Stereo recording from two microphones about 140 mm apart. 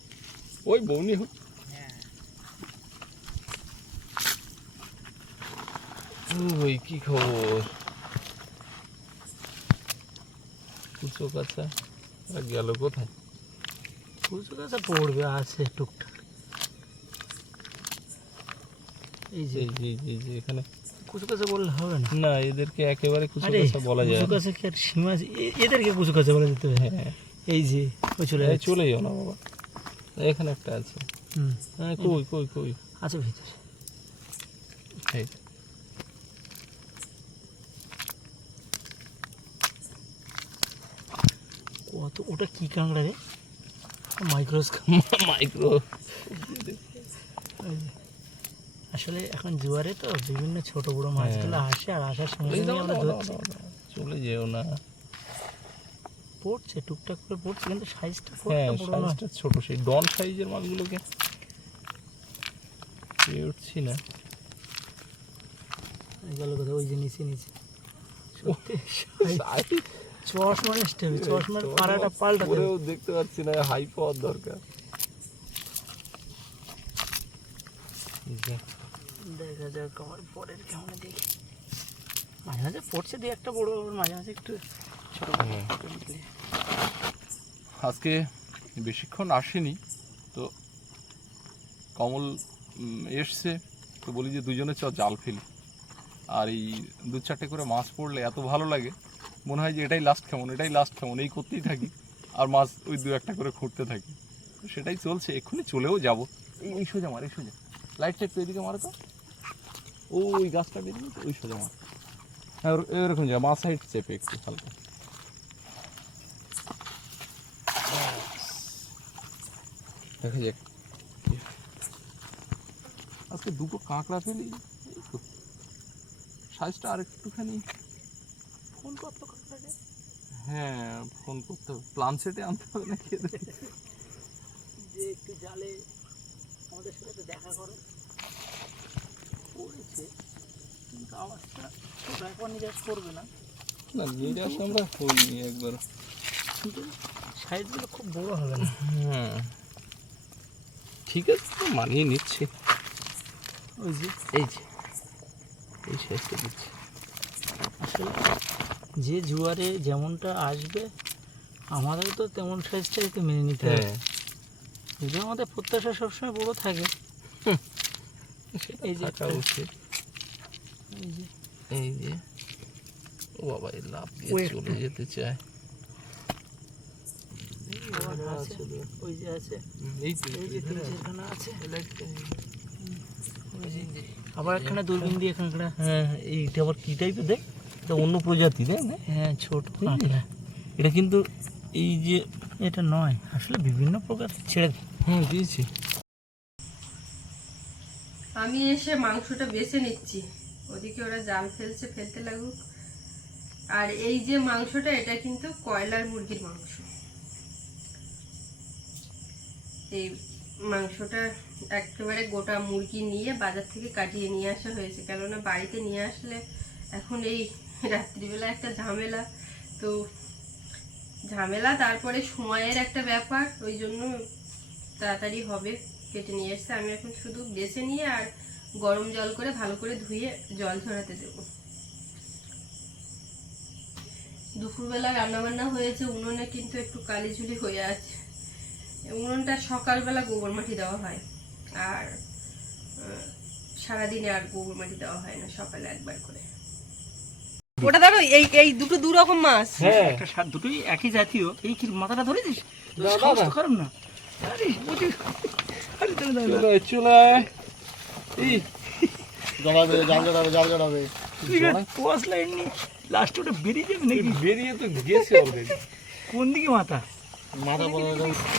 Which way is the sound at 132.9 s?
10° left (ahead or behind).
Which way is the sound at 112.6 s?
35° left (ahead or behind).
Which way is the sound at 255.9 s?
10° left (ahead or behind).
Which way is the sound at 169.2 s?
30° left (ahead or behind).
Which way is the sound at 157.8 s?
25° left (ahead or behind).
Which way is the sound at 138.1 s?
90° right.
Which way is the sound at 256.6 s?
65° right (ahead or behind).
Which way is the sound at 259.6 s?
55° left (ahead or behind).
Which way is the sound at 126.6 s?
5° right (ahead or behind).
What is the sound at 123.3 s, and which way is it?
Speech, 40° left (ahead or behind).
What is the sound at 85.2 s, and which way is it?
Speech, 25° left (ahead or behind).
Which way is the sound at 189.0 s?
40° right (ahead or behind).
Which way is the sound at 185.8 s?
Centre (ahead or behind).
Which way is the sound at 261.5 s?
10° left (ahead or behind).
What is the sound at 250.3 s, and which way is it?
Speech, 5° right (ahead or behind).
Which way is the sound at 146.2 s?
Centre (ahead or behind).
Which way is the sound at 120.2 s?
75° left (ahead or behind).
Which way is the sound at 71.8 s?
30° right (ahead or behind).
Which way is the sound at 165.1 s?
40° right (ahead or behind).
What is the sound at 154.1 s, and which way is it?
Speech, 20° left (ahead or behind).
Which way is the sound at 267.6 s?
50° left (ahead or behind).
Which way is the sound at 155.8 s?
20° left (ahead or behind).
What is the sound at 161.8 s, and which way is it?
Speech, 45° right (ahead or behind).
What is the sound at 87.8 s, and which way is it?
Speech, 20° right (ahead or behind).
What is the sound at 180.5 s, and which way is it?
Speech, 10° left (ahead or behind).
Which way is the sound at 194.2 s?
50° right (ahead or behind).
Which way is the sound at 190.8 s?
40° left (ahead or behind).